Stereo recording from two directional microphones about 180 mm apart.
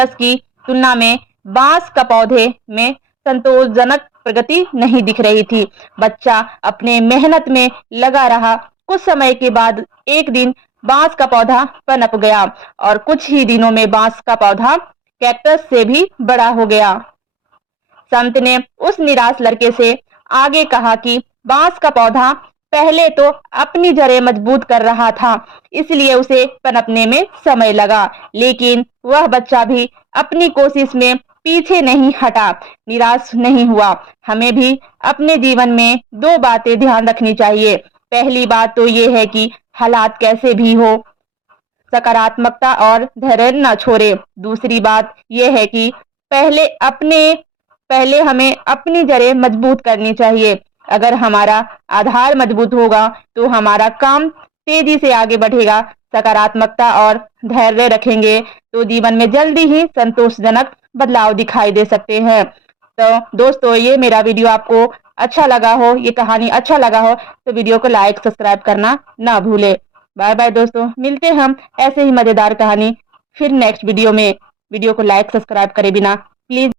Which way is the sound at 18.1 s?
20° right (ahead or behind).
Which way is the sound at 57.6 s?
20° right (ahead or behind).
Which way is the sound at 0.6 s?
15° right (ahead or behind).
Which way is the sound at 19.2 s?
20° right (ahead or behind).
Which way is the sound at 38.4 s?
20° right (ahead or behind).